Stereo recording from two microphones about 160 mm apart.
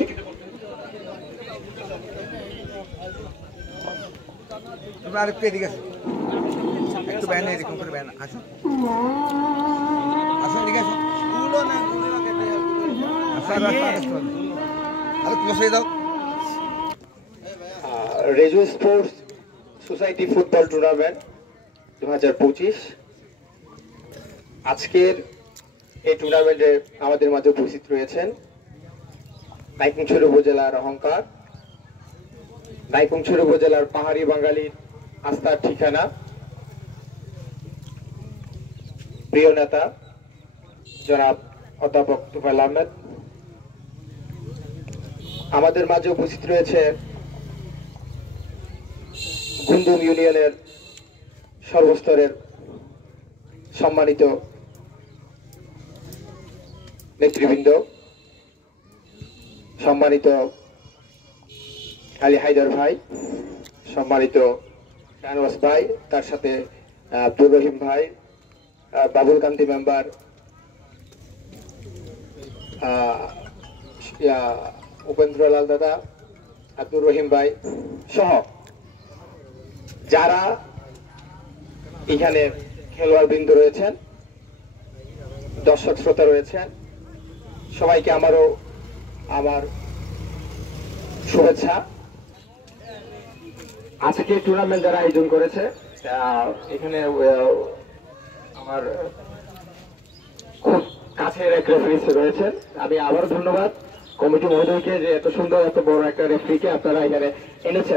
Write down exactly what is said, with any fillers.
তোমরা আরেকটু এদিকে আসো, একটু ব্যান এরকম করে ব্যান আসো আসো এদিকে আসো, আরে ক্লোজ হয়ে দাও। রেজু স্পোর্টস সোসাইটি ফুটবল টুর্নামেন্ট দু হাজার পঁচিশ আজকের এই টুর্নামেন্টে আমাদের মাঝে উপস্থিত রয়েছেন নাইকুঞ্ছড়ি উপজেলার অহংকার, নাইকুঞ্ছড়ি উপজেলার পাহাড়ি বাঙালির আস্থার ঠিকানা, প্রিয় নেতা জনাব অধ্যাপক তুফাইল আহমেদ। আমাদের মাঝে উপস্থিত রয়েছে গুন্দুম ইউনিয়নের সর্বস্তরের সম্মানিত নেতৃবৃন্দ, সম্মানিত আলী হায়দার ভাই, সম্মানিত শাহনওয়াজ ভাই, তার সাথে আব্দুর রহিম ভাই, বাবুল কান্তি মেম্বার, উপেন্দ্রলাল দাদা, আব্দুর রহিম ভাই সহ যারা এখানে খেলোয়াড় বৃন্দ রয়েছেন, দর্শক শ্রোতা রয়েছেন, সবাইকে আমারও আমার শুভেচ্ছা। আজকে টুর্নামেন্ট যারা আয়োজন করেছে এখানে আমার খুব কাছের এক রেফারি রয়েছেন, আমি আবার ধন্যবাদ কমিটি মহোদয়কে যে এত সুন্দর এত বড় একটা রেফারিকে আপনারা এখানে এনেছেন।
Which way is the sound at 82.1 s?
75° left (ahead or behind).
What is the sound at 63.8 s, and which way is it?
A man's voice, 85° left.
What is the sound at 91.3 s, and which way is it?
Speech, 45° left (ahead or behind).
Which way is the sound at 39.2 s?
80° left.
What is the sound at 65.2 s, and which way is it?
Speech, 80° left.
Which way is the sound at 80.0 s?
85° left.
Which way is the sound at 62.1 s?
80° left.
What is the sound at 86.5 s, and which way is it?
Speech, 65° left (ahead or behind).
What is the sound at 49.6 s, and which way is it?
A man's voice, 85° left.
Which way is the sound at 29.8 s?
80° left.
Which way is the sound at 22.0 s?
85° left.